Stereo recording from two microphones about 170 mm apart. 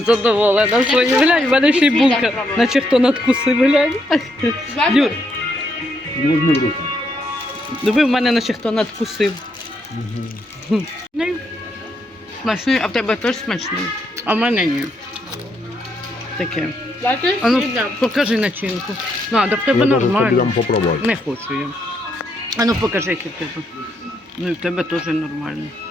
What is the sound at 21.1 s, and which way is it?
Speech, 5° right (ahead or behind).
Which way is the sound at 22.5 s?
20° right (ahead or behind).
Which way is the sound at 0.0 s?
5° right (ahead or behind).